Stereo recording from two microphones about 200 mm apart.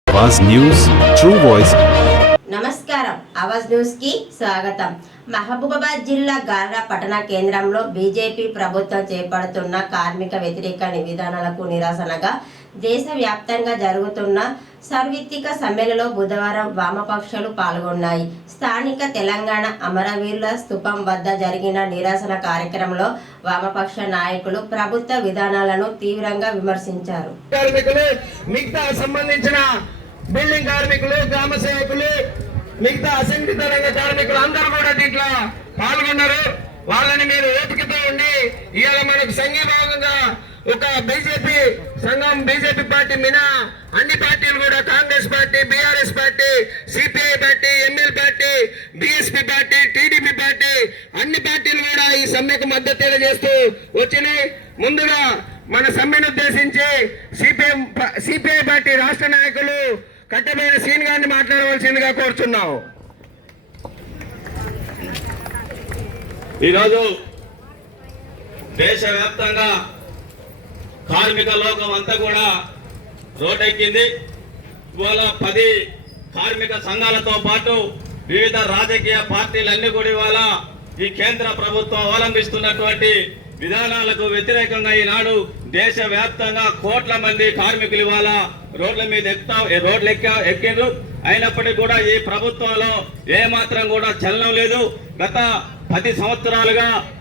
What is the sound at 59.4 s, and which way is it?
A man's voice, 40° left (ahead or behind).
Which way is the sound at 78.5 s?
25° right (ahead or behind).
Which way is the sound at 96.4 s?
55° right (ahead or behind).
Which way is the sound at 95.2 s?
40° right (ahead or behind).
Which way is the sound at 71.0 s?
40° right (ahead or behind).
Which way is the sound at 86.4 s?
60° right (ahead or behind).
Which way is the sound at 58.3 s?
75° left (ahead or behind).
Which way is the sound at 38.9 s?
55° left (ahead or behind).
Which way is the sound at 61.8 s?
80° left.